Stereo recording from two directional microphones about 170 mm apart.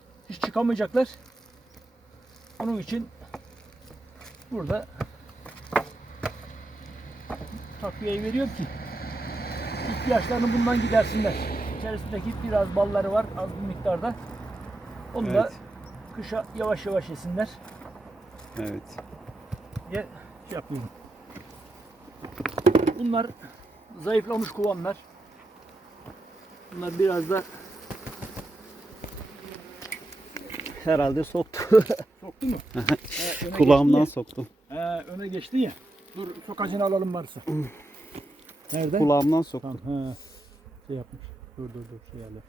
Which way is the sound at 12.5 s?
Centre (ahead or behind).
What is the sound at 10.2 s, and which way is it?
Speech, 90° left.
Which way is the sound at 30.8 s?
15° left (ahead or behind).